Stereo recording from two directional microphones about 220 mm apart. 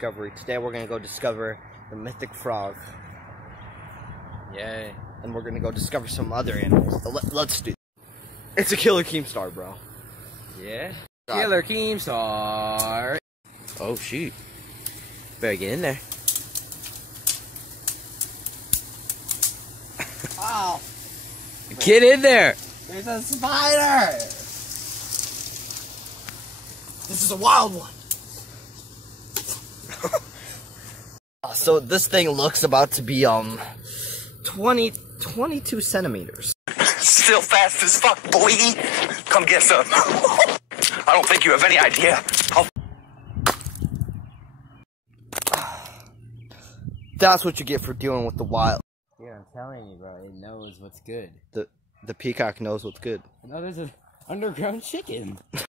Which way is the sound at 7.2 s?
5° right (ahead or behind).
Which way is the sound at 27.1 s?
Centre (ahead or behind).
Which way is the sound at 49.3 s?
10° left (ahead or behind).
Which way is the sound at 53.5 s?
35° left (ahead or behind).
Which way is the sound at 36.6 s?
50° left (ahead or behind).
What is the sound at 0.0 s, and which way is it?
Speech, 5° right (ahead or behind).